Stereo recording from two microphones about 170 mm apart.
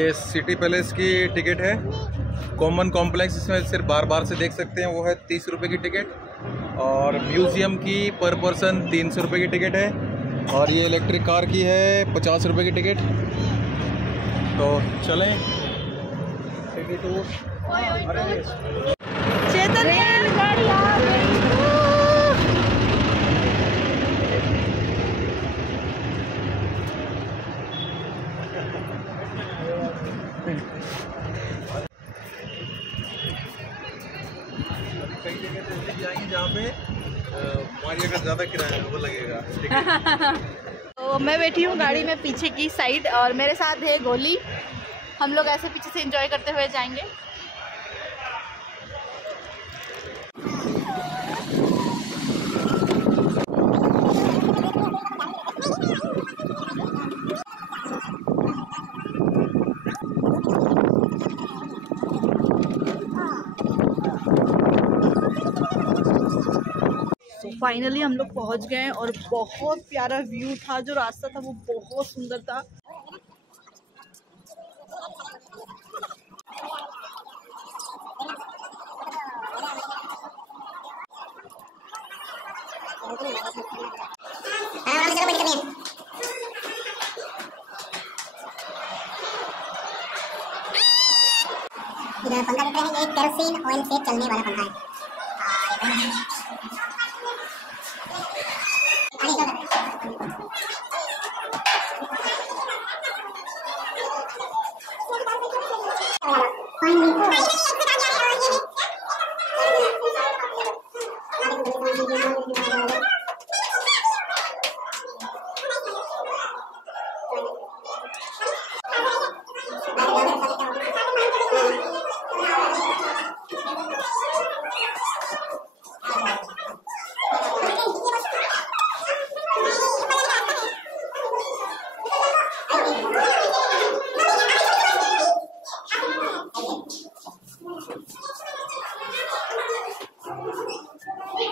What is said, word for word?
ये city palace की ticket है, कॉमन कॉम्प्लेक्स, इसमें सिर्फ बार बार से देख सकते हैं, वो है तीस रुपये की टिकट। और म्यूज़ियम की पर पर्सन तीन सौ रुपये की टिकट है। और ये इलेक्ट्रिक कार की है पचास रुपये की टिकट। तो चलें सिटी टूर। कई जगह तो ऐसी जाएंगे जहाँ पे हमारी अगर ज़्यादा किराया वो लगेगा। तो मैं बैठी हूँ गाड़ी में पीछे की साइड और मेरे साथ है गोली। हम लोग ऐसे पीछे से एंजॉय करते हुए जाएंगे। फाइनली हम लोग पहुंच गए और बहुत प्यारा व्यू था। जो रास्ता था वो बहुत सुंदर था। इधर पंखा देख रहे हैं, एक केरोसिन ऑयल से चलने वाला पंखा है।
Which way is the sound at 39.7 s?
15° right (ahead or behind).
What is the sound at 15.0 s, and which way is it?
Speech, 30° left (ahead or behind).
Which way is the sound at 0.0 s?
5° left (ahead or behind).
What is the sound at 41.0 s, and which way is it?
A woman's voice, 5° right (ahead or behind).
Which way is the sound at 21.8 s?
5° right (ahead or behind).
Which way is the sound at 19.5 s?
5° right (ahead or behind).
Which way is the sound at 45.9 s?
5° left (ahead or behind).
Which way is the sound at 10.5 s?
20° right (ahead or behind).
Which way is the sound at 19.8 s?
15° right (ahead or behind).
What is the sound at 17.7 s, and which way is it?
Speech, 20° left (ahead or behind).